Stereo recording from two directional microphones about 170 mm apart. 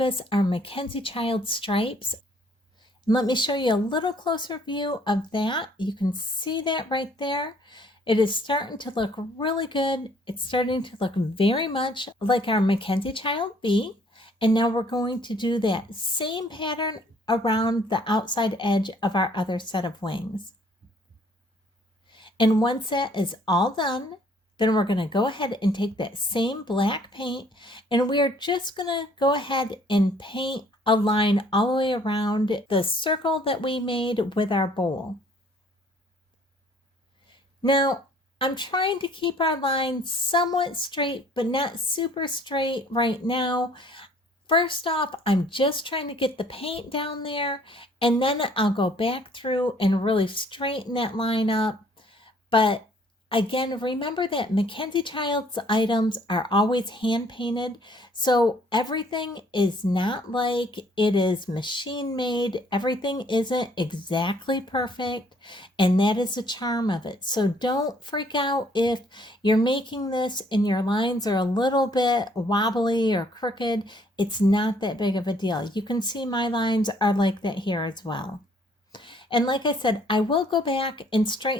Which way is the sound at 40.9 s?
30° left (ahead or behind).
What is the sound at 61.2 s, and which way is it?
Speech, 30° left (ahead or behind).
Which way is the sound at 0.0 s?
30° left (ahead or behind).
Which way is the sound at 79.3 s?
30° left (ahead or behind).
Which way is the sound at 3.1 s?
25° left (ahead or behind).